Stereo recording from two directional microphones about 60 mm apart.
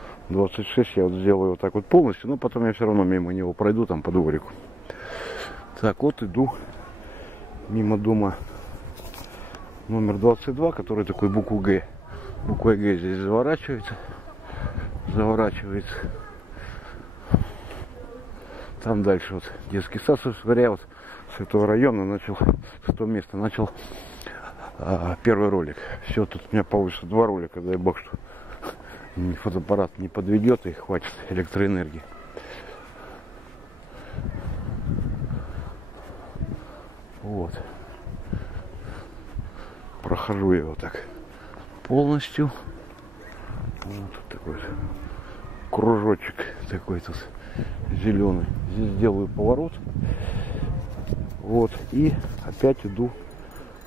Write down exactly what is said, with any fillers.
двадцать шесть я вот сделаю вот так вот полностью, но потом я все равно мимо него пройду там по дворику. Так, вот иду мимо дома номер двадцать два, который такой букву Г. Буква Г здесь заворачивается. Заворачивается. Там дальше вот детский сад, собственно говоря, вот с этого района начал, с этого места начал а, первый ролик. Все, тут у меня получится два ролика, дай бог, что фотоаппарат не подведет и хватит электроэнергии. Вот. Прохожу я его так полностью. Вот такой кружочек такой тут зеленый. Здесь делаю поворот. Вот. И опять иду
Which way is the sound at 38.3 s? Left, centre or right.
Centre.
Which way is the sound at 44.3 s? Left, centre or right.
Left.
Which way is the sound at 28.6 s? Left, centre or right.
Left.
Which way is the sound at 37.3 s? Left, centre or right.
Left.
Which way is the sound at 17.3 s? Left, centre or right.
Left.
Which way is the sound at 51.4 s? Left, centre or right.
Left.